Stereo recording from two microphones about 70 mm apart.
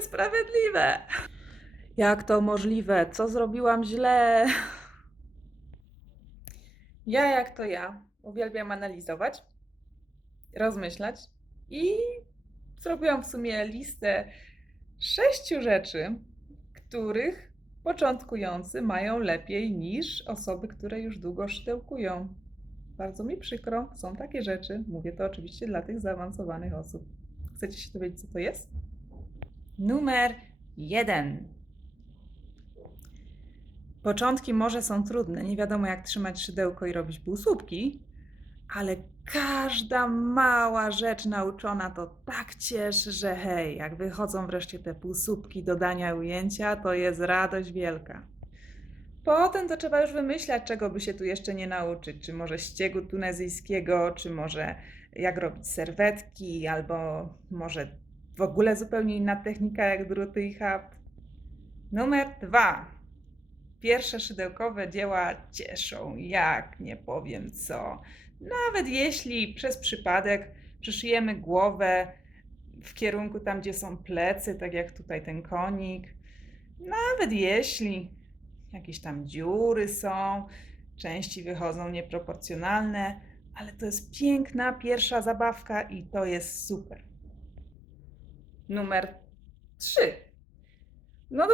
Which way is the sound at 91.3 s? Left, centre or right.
Right.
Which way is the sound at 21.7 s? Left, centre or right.
Centre.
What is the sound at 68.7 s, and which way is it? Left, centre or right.
A woman's voice, centre.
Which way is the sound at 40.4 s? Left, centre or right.
Right.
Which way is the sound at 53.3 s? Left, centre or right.
Right.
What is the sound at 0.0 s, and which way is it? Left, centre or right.
A woman's voice, centre.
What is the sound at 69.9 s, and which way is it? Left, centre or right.
A woman's voice, centre.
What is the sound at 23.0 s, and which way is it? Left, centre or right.
Speech, centre.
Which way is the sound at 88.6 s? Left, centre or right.
Right.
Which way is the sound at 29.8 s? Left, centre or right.
Centre.